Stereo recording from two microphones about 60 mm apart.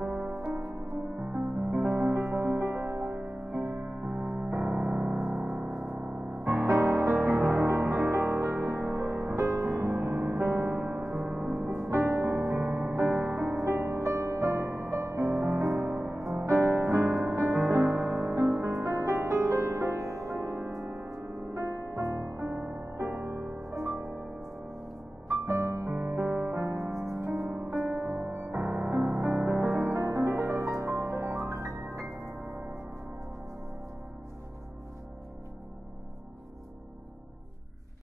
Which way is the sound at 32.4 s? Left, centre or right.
Right.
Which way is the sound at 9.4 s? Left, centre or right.
Right.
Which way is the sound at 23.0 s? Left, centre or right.
Right.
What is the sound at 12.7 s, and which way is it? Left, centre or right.
Music, right.